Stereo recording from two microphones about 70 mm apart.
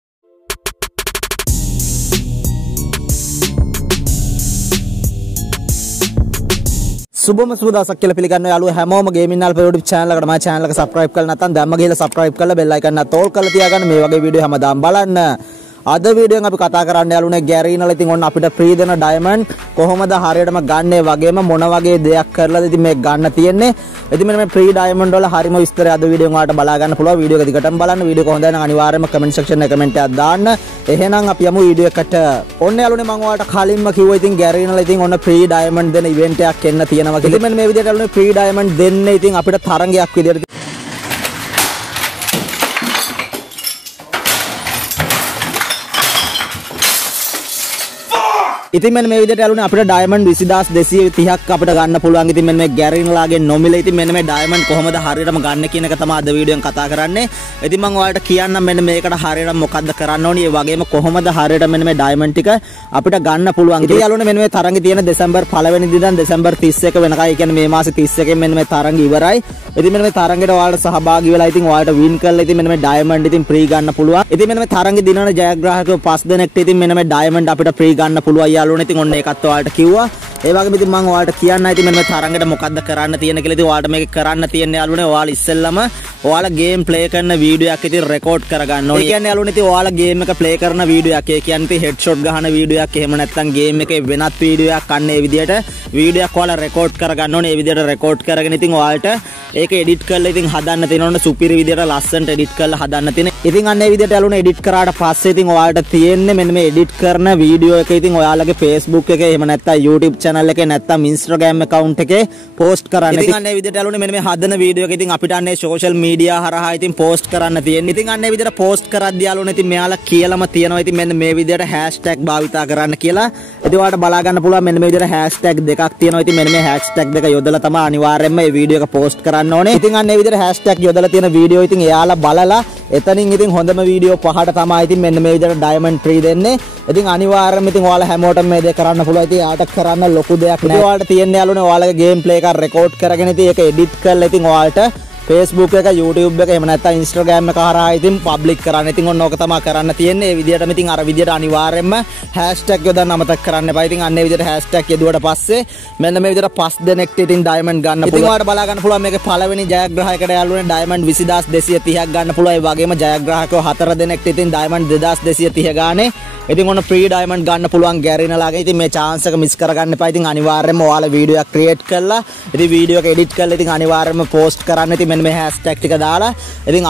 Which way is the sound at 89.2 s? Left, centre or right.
Left.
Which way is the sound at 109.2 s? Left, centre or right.
Centre.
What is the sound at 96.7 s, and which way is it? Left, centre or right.
Speech, centre.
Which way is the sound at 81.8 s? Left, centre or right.
Centre.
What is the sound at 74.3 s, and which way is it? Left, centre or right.
Speech, centre.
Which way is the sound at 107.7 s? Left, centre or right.
Centre.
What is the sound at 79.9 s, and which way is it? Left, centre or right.
Speech, left.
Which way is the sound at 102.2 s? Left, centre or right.
Centre.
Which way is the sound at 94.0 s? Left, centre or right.
Left.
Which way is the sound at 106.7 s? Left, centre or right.
Centre.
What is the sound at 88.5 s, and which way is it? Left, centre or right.
Speech, centre.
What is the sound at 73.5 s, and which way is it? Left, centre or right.
Speech, centre.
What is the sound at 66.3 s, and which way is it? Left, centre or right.
Speech, centre.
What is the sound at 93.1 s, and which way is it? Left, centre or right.
Speech, centre.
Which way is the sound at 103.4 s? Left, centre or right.
Centre.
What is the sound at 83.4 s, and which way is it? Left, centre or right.
Speech, centre.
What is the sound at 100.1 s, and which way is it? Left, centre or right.
Speech, centre.